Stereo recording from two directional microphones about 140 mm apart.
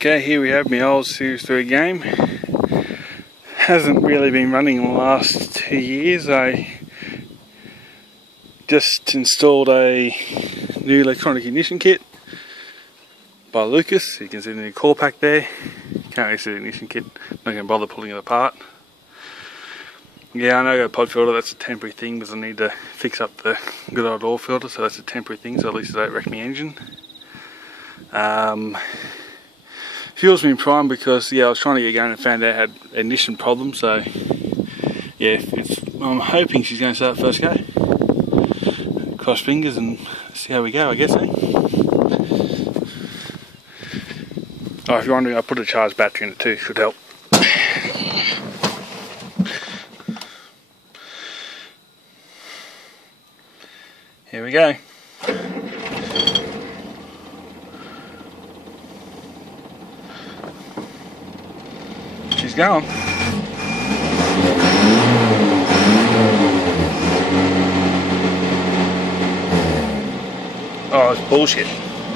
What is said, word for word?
Okay, here we have my old Series three game. Hasn't really been running in the last two years. I just installed a new electronic ignition kit by Lucas. You can see the new core pack there. Can't really see the ignition kit. Not going to bother pulling it apart. Yeah, I know I got a pod filter. That's a temporary thing because I need to fix up the good old oil filter, so that's a temporary thing, so at least it don't wreck my engine. Um, fuel's been prime because yeah, I was trying to get going and found out I had ignition problems. So yeah, it's, I'm hoping she's going to start first go. Cross fingers and see how we go, I guess. Eh? Oh, if you're wondering, I put a charged battery in it too. Should help. Here we go. She's going. Oh, it's bullshit.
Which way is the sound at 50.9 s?
Centre (ahead or behind).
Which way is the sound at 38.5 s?
45° right (ahead or behind).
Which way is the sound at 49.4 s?
Centre (ahead or behind).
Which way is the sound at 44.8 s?
5° left (ahead or behind).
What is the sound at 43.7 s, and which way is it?
Horse, 5° right (ahead or behind).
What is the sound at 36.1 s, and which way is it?
Speech, 55° right (ahead or behind).